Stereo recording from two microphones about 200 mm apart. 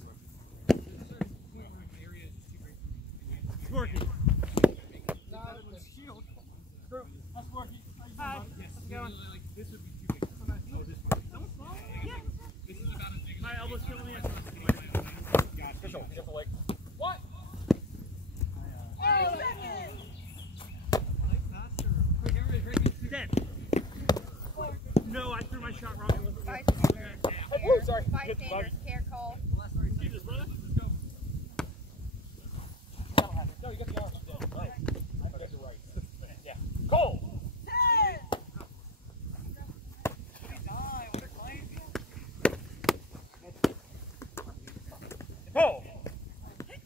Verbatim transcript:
Sparky. That's Sparky. Hi. Yes. How's it going? Like, this would be too big. Oh, this one. That one's small? Yeah. This is about as big as my elbow's filling me in. Gotcha. Official. Pick up the leg. What? Hey, Dead. No, I threw my shot wrong. It wasn't Bystander. Oh, sorry. Bystander. Care call. See this, brother? Let's go. No, you got the arms dead. Right. I got the right. Yeah. Cole! Ten! Cole!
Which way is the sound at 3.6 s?
Centre (ahead or behind).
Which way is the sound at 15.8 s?
10° left (ahead or behind).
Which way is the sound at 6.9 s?
10° right (ahead or behind).